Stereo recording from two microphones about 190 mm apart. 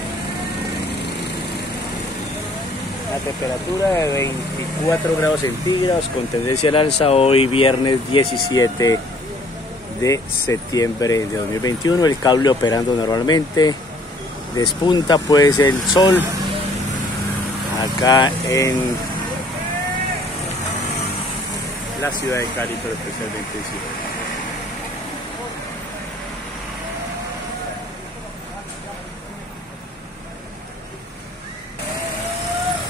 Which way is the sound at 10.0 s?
15° left (ahead or behind).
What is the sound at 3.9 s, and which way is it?
Speech, 15° left (ahead or behind).